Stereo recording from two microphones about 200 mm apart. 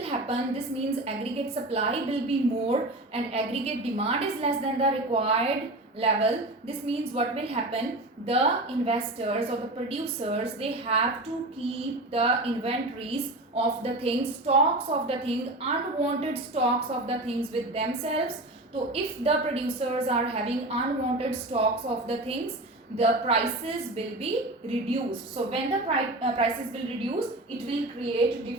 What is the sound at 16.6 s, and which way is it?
A woman's voice, 30° right (ahead or behind).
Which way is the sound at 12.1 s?
30° right (ahead or behind).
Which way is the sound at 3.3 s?
30° right (ahead or behind).